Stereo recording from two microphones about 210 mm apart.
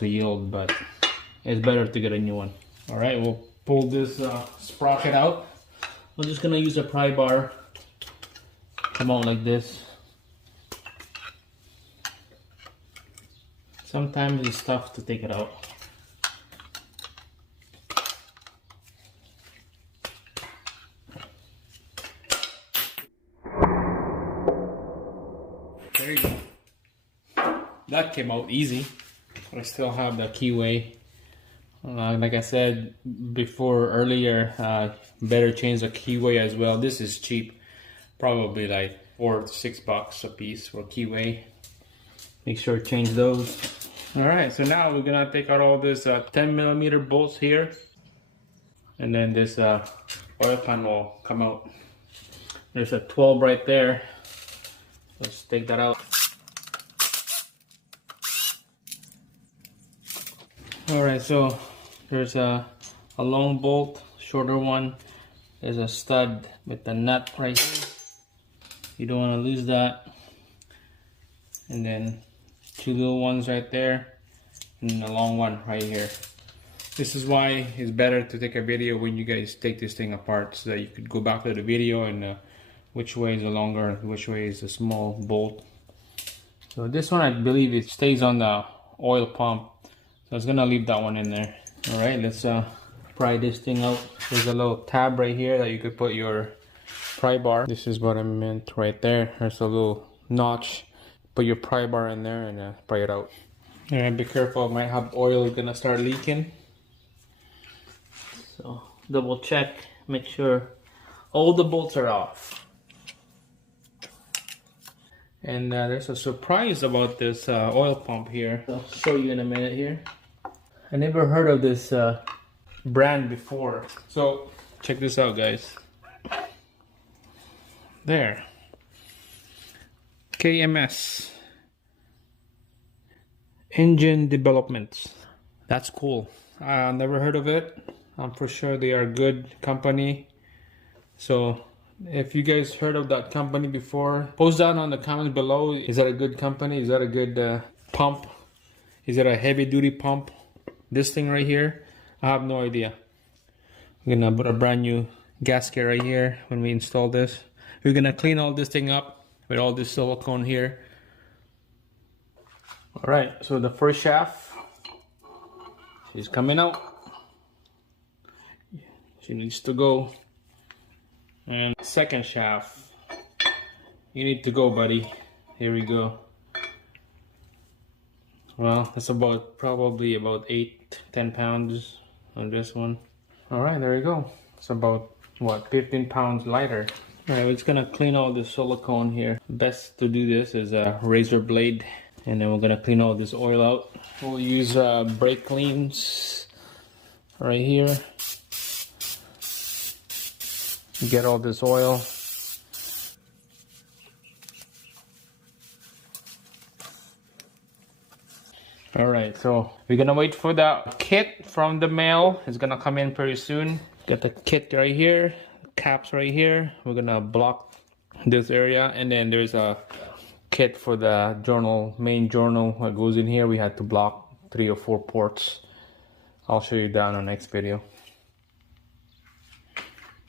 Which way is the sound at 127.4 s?
35° left (ahead or behind).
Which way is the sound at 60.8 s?
35° left (ahead or behind).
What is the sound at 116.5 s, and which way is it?
Speech, 40° left (ahead or behind).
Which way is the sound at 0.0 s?
40° left (ahead or behind).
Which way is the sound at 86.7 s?
15° left (ahead or behind).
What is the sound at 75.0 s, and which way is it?
Speech, 35° left (ahead or behind).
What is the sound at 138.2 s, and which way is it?
Speech, 30° left (ahead or behind).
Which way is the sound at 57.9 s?
5° left (ahead or behind).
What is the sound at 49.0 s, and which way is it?
Speech, 40° left (ahead or behind).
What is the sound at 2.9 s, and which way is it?
Cutlery, 35° left (ahead or behind).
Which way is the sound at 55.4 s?
30° left (ahead or behind).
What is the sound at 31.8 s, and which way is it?
Speech, 30° left (ahead or behind).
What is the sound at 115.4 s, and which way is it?
Speech, 15° left (ahead or behind).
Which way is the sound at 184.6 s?
20° left (ahead or behind).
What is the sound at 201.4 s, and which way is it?
Speech, 15° left (ahead or behind).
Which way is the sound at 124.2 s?
25° left (ahead or behind).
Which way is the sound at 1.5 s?
20° left (ahead or behind).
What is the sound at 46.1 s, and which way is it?
Speech, 45° left (ahead or behind).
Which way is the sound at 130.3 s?
45° left (ahead or behind).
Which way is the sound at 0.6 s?
5° left (ahead or behind).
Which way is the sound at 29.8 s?
40° left (ahead or behind).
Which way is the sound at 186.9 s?
45° left (ahead or behind).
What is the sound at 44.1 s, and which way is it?
Speech, 40° left (ahead or behind).